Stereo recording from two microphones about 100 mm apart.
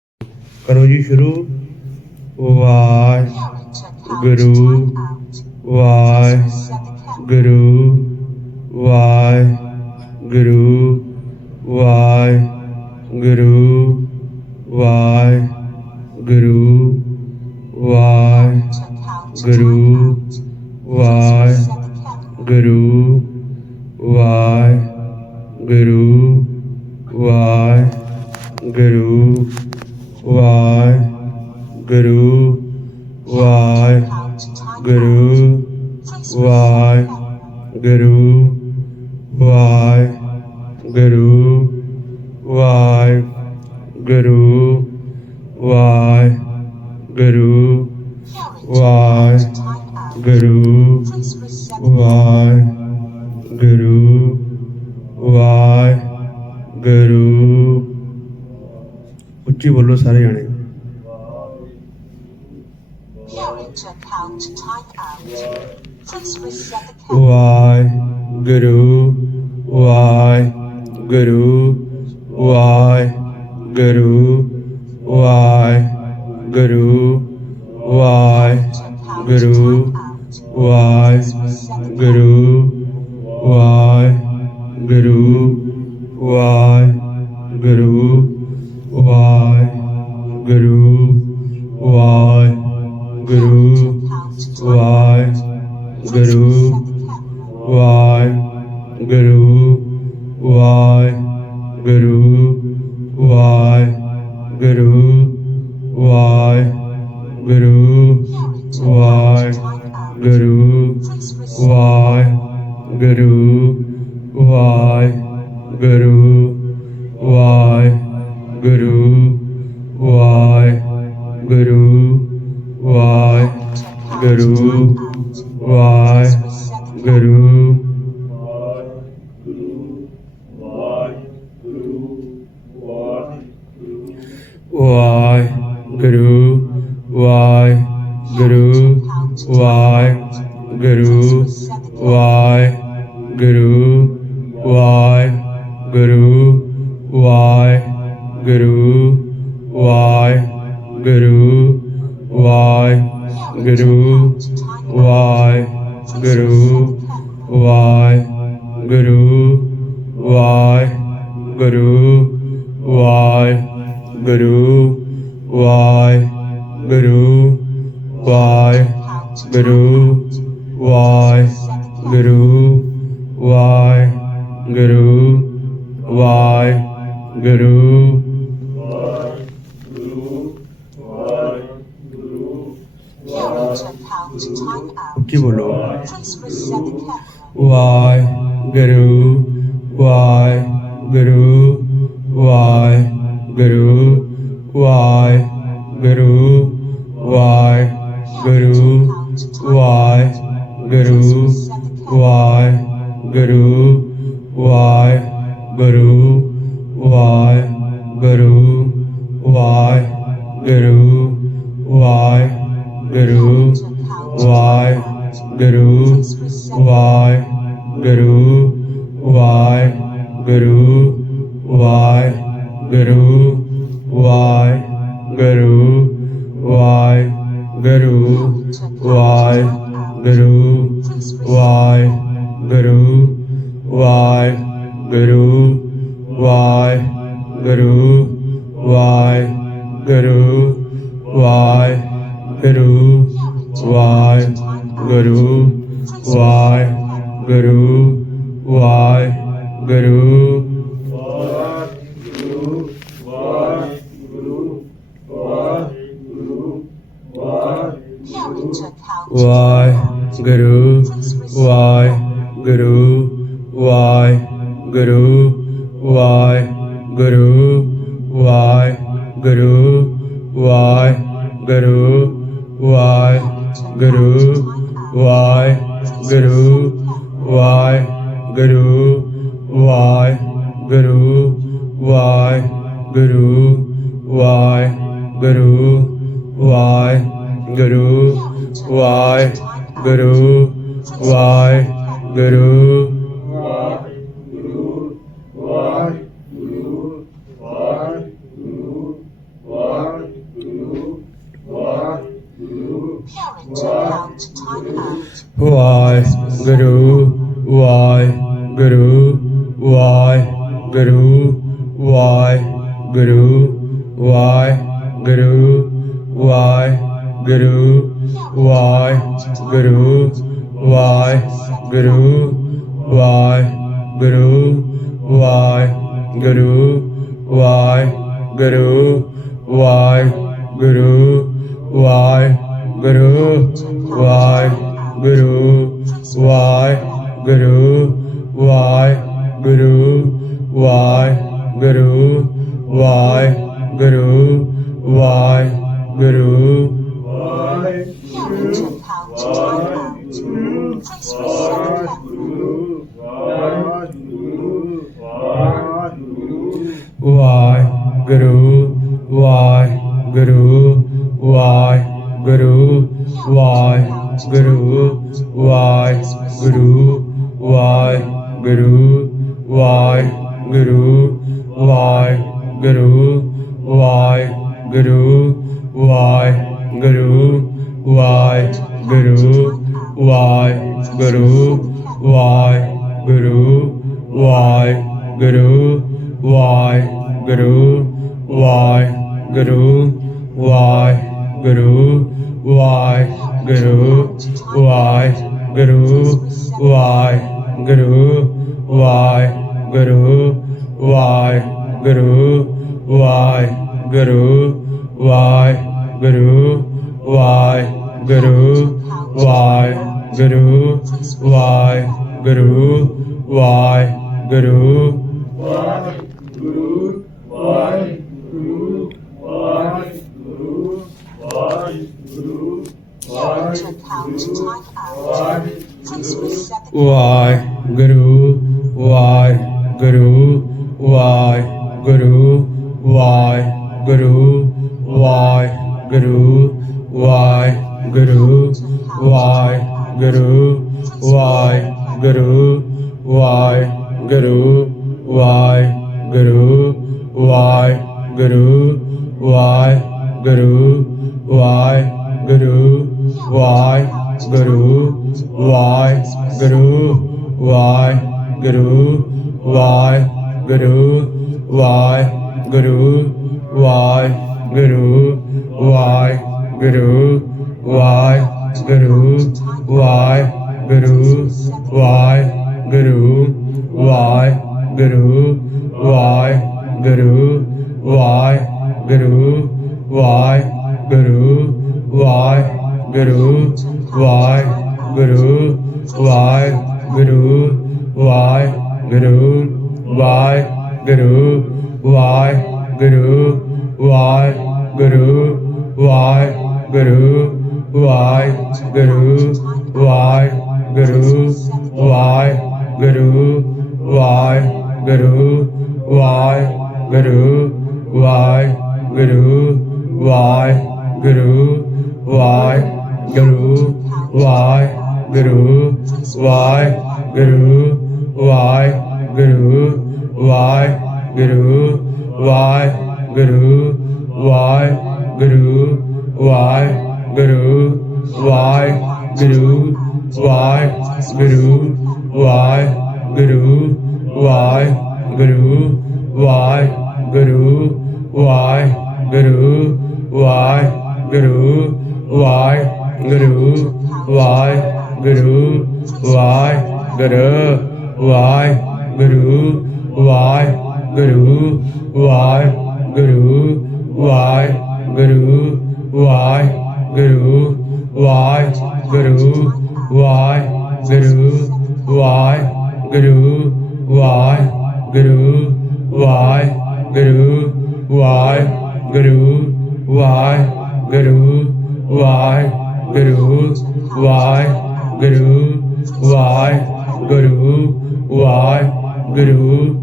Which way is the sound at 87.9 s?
35° left (ahead or behind).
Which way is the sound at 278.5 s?
30° left (ahead or behind).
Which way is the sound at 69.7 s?
35° left (ahead or behind).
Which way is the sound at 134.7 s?
20° left (ahead or behind).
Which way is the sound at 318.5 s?
30° left (ahead or behind).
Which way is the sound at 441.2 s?
35° left (ahead or behind).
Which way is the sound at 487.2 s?
20° left (ahead or behind).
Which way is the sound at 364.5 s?
25° left (ahead or behind).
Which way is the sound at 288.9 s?
35° left (ahead or behind).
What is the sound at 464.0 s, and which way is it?
Mantra, 30° left (ahead or behind).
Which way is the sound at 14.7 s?
30° left (ahead or behind).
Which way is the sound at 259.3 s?
35° left (ahead or behind).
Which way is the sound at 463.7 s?
30° left (ahead or behind).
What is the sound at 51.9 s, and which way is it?
Mantra, 40° left (ahead or behind).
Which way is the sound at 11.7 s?
30° left (ahead or behind).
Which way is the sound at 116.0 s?
20° left (ahead or behind).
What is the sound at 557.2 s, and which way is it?
Speech, 20° left (ahead or behind).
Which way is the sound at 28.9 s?
35° left (ahead or behind).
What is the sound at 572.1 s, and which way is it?
Speech, 20° left (ahead or behind).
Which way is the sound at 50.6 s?
40° left (ahead or behind).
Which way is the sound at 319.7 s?
30° left (ahead or behind).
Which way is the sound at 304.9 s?
30° left (ahead or behind).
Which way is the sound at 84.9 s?
25° left (ahead or behind).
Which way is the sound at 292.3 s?
30° left (ahead or behind).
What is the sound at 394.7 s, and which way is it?
Mantra, 20° left (ahead or behind).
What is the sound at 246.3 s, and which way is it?
Mantra, 25° left (ahead or behind).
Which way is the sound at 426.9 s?
40° left (ahead or behind).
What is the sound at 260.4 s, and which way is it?
Music, 30° left (ahead or behind).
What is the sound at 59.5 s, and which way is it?
A man's voice, 30° left (ahead or behind).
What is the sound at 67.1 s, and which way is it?
Mantra, 35° left (ahead or behind).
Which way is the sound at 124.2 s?
25° left (ahead or behind).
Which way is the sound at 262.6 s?
30° left (ahead or behind).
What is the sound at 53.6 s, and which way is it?
Mantra, 30° left (ahead or behind).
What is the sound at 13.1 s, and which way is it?
Speech, 30° left (ahead or behind).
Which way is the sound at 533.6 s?
25° left (ahead or behind).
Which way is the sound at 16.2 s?
20° left (ahead or behind).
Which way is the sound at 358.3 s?
20° left (ahead or behind).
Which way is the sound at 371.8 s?
20° left (ahead or behind).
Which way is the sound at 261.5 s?
35° left (ahead or behind).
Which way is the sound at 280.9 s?
30° left (ahead or behind).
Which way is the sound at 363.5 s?
25° left (ahead or behind).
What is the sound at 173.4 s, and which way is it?
Mantra, 20° left (ahead or behind).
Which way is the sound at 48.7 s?
40° left (ahead or behind).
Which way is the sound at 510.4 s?
20° left (ahead or behind).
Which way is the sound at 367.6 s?
20° left (ahead or behind).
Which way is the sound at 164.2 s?
30° left (ahead or behind).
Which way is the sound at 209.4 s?
30° left (ahead or behind).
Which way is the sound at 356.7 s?
20° left (ahead or behind).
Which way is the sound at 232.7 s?
30° left (ahead or behind).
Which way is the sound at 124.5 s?
30° left (ahead or behind).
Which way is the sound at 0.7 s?
30° left (ahead or behind).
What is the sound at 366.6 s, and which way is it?
Music, 20° left (ahead or behind).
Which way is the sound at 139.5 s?
20° left (ahead or behind).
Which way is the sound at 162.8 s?
20° left (ahead or behind).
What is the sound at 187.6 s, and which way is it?
Mantra, 30° left (ahead or behind).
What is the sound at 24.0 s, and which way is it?
Mantra, 20° left (ahead or behind).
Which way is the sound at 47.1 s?
20° left (ahead or behind).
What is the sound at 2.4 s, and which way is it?
Speech, 25° left (ahead or behind).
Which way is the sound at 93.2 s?
30° left (ahead or behind).